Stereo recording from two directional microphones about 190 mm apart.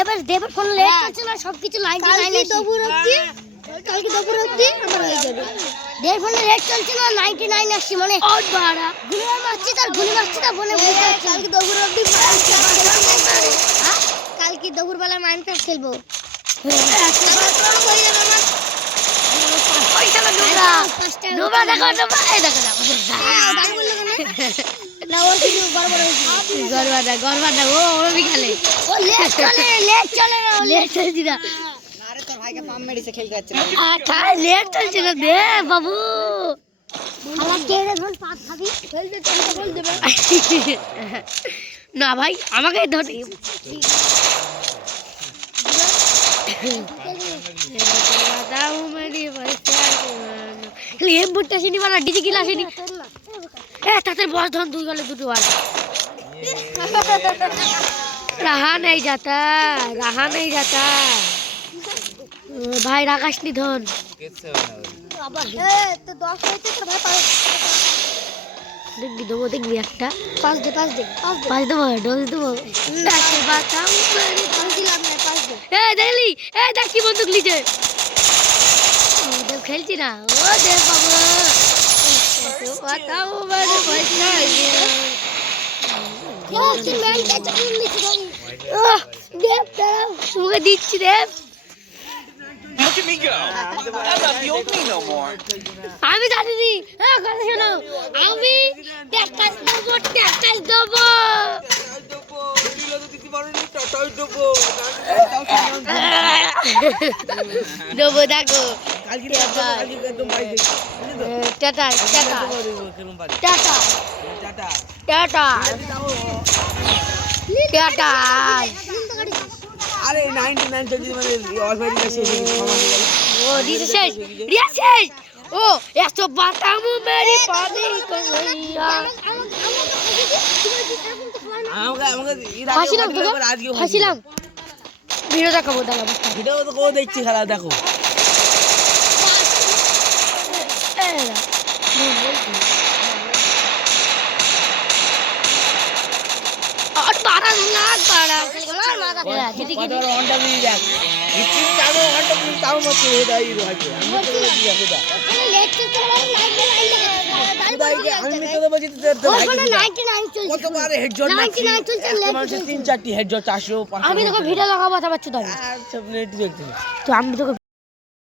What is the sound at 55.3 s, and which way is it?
Coin, 55° right (ahead or behind).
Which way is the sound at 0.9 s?
30° left (ahead or behind).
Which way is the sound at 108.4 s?
55° right (ahead or behind).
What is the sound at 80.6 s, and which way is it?
Jackhammer, 60° right (ahead or behind).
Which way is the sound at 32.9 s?
50° right (ahead or behind).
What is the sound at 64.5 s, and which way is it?
Speech, 55° right (ahead or behind).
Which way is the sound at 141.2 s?
55° right (ahead or behind).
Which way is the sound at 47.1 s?
55° right (ahead or behind).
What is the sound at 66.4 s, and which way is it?
Speech, 55° right (ahead or behind).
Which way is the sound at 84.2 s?
55° right (ahead or behind).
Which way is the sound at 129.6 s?
50° right (ahead or behind).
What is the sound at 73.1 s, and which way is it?
Speech, 60° right (ahead or behind).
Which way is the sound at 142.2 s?
60° right (ahead or behind).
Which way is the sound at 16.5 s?
55° right (ahead or behind).